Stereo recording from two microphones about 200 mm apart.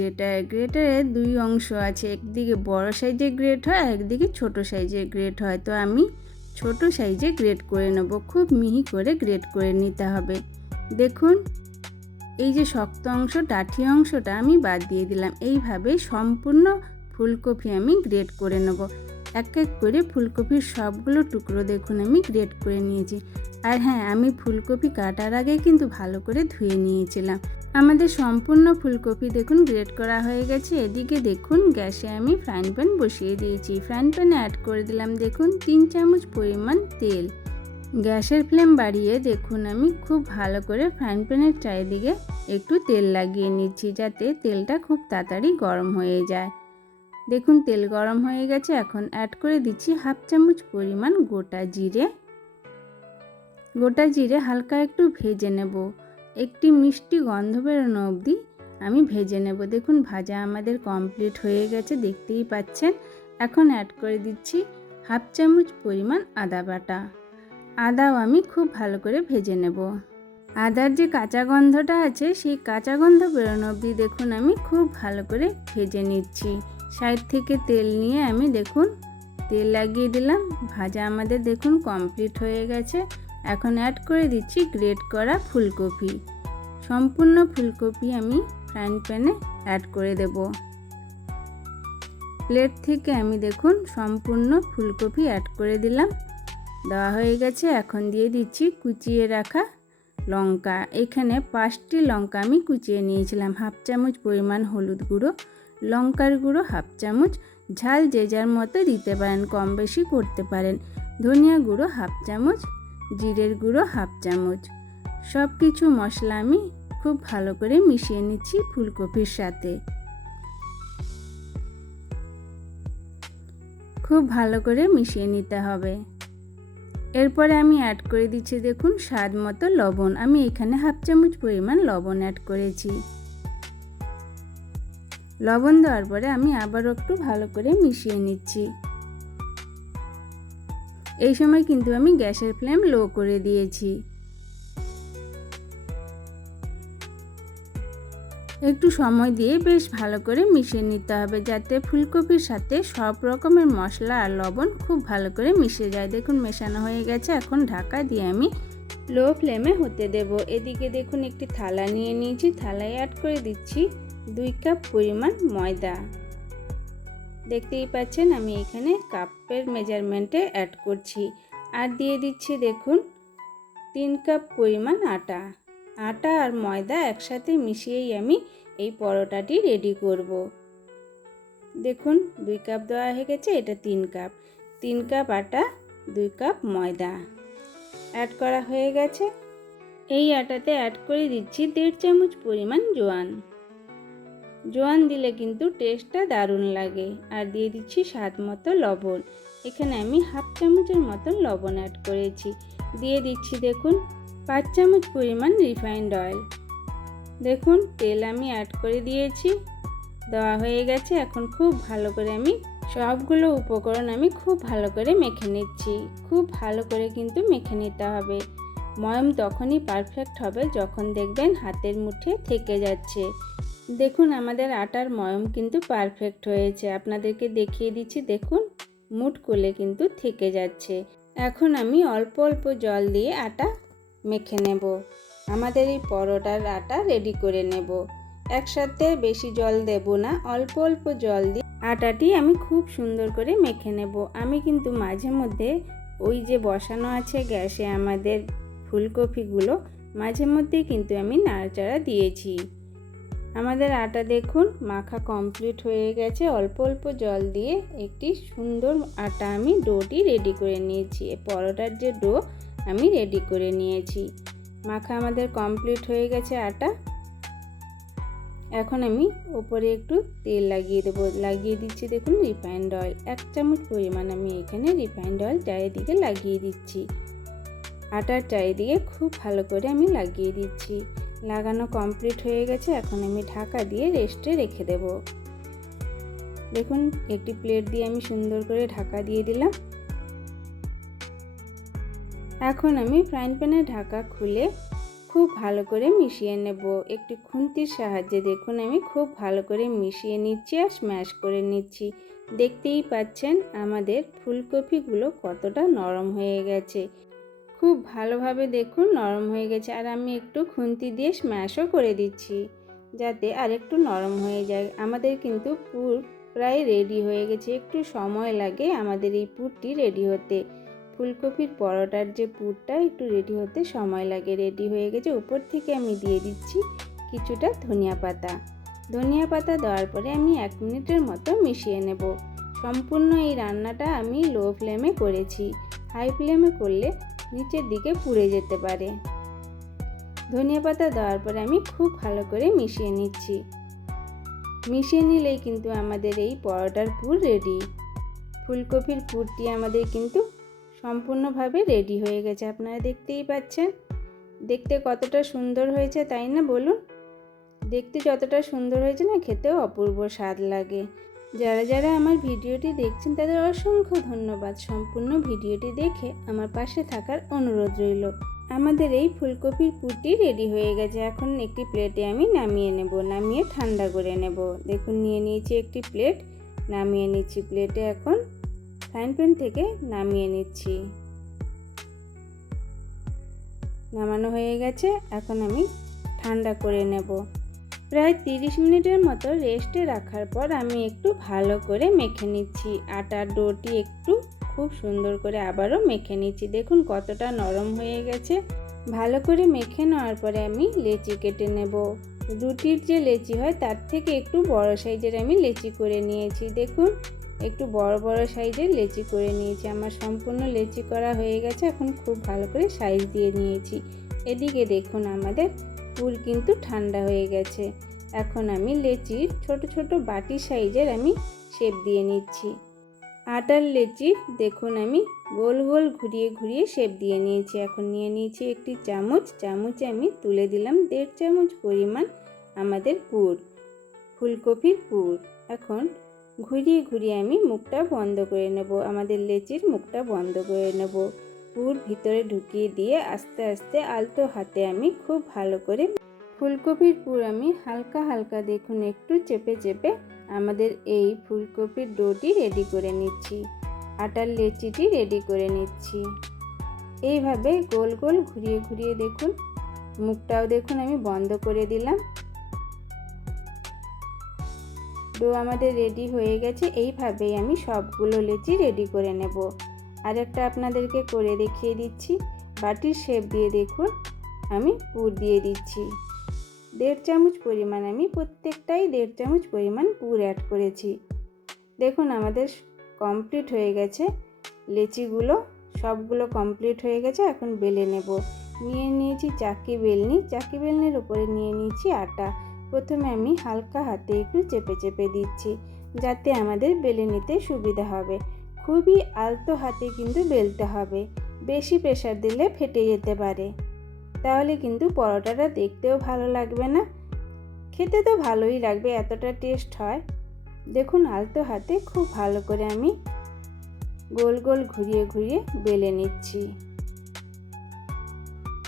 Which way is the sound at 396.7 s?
Centre (ahead or behind).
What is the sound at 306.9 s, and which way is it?
A woman's voice, 5° left (ahead or behind).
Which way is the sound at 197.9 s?
5° left (ahead or behind).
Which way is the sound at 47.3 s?
10° left (ahead or behind).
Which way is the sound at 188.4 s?
5° left (ahead or behind).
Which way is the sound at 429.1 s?
15° right (ahead or behind).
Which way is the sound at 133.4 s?
Centre (ahead or behind).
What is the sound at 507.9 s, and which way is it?
Speech, 15° right (ahead or behind).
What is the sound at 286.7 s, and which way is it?
A woman's voice, centre (ahead or behind).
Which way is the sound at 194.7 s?
5° left (ahead or behind).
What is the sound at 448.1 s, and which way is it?
A woman's voice, 5° left (ahead or behind).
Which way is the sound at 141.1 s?
10° left (ahead or behind).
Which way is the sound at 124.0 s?
10° left (ahead or behind).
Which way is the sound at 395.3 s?
Centre (ahead or behind).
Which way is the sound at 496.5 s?
Centre (ahead or behind).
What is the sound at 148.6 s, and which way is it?
Speech, 10° left (ahead or behind).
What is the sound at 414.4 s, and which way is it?
Speech, centre (ahead or behind).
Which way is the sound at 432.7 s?
Centre (ahead or behind).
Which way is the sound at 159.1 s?
Centre (ahead or behind).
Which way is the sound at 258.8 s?
Centre (ahead or behind).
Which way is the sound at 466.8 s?
Centre (ahead or behind).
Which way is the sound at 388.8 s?
Centre (ahead or behind).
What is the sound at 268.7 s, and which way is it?
Speech, 5° left (ahead or behind).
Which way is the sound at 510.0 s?
Centre (ahead or behind).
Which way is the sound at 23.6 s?
15° left (ahead or behind).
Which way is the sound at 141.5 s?
10° left (ahead or behind).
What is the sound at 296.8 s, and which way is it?
Speech, 20° left (ahead or behind).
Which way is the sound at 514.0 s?
Centre (ahead or behind).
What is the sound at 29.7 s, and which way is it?
Speech, 15° left (ahead or behind).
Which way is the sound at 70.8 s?
10° left (ahead or behind).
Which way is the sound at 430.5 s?
5° left (ahead or behind).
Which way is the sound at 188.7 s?
5° left (ahead or behind).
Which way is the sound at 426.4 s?
Centre (ahead or behind).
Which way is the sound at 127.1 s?
10° left (ahead or behind).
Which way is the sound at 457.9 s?
15° right (ahead or behind).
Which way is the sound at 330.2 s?
5° left (ahead or behind).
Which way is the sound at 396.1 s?
30° right (ahead or behind).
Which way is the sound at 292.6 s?
5° left (ahead or behind).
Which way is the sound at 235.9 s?
Centre (ahead or behind).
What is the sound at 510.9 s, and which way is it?
Speech, 15° right (ahead or behind).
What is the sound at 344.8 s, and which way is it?
Speech, 5° left (ahead or behind).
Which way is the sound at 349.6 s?
Centre (ahead or behind).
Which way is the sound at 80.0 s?
5° left (ahead or behind).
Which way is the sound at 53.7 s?
10° left (ahead or behind).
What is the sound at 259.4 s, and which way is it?
Music, centre (ahead or behind).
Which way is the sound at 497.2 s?
10° right (ahead or behind).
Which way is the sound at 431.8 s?
15° right (ahead or behind).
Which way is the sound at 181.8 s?
Centre (ahead or behind).